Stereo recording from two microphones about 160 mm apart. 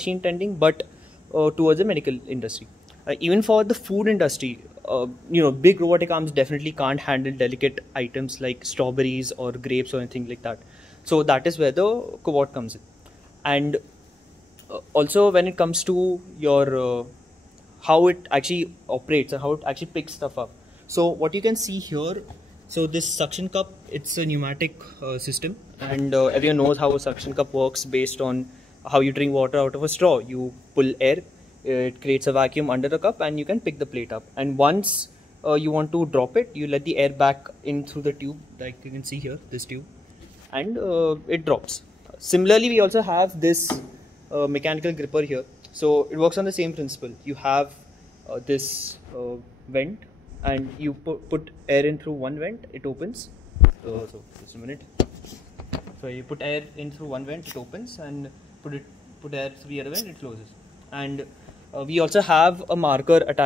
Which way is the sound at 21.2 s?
25° right (ahead or behind).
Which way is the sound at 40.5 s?
5° right (ahead or behind).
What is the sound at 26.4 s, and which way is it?
Speech, 10° left (ahead or behind).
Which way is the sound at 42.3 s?
Centre (ahead or behind).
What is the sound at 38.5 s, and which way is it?
Speech, 60° right (ahead or behind).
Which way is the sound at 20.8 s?
20° right (ahead or behind).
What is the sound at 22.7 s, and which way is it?
Speech, 55° right (ahead or behind).